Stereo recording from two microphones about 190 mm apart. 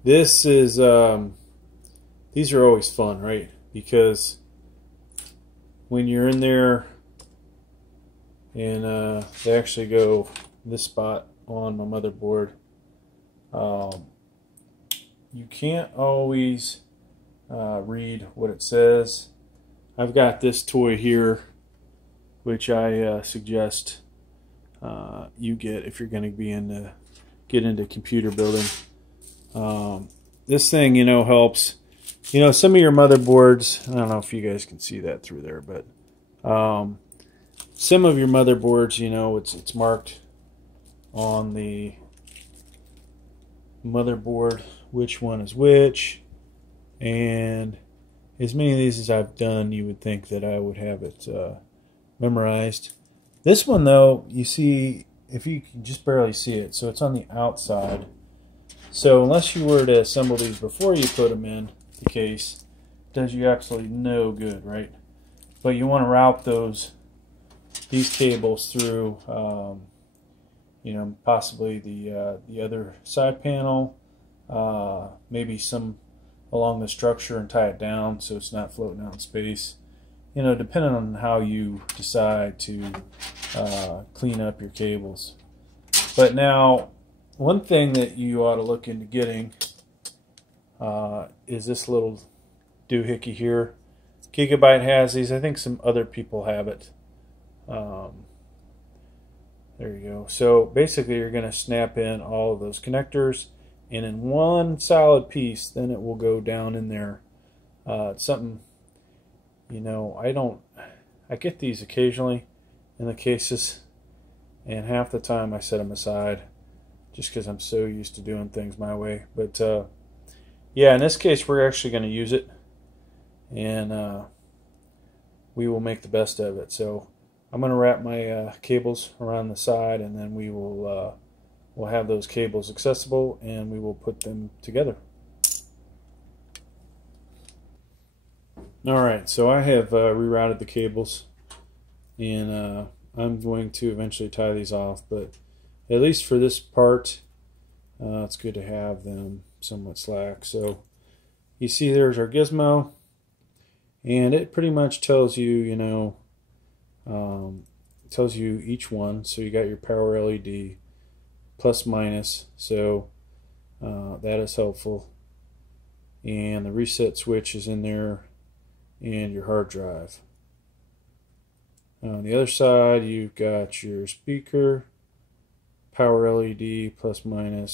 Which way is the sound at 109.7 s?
10° left (ahead or behind).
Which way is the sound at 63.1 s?
30° left (ahead or behind).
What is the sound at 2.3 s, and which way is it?
Speech, 35° left (ahead or behind).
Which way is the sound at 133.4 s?
15° left (ahead or behind).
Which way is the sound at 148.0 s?
45° left (ahead or behind).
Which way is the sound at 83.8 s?
30° left (ahead or behind).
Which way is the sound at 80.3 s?
30° left (ahead or behind).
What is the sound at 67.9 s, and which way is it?
Speech, 30° left (ahead or behind).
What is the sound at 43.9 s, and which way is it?
Speech, 40° left (ahead or behind).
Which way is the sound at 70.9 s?
40° left (ahead or behind).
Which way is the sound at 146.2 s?
35° left (ahead or behind).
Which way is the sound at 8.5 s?
40° left (ahead or behind).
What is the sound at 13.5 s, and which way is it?
Speech, 25° left (ahead or behind).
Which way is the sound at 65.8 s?
30° left (ahead or behind).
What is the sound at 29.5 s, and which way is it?
Speech, 30° left (ahead or behind).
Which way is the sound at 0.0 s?
35° left (ahead or behind).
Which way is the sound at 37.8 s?
40° left (ahead or behind).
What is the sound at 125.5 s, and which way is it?
Speech, 15° left (ahead or behind).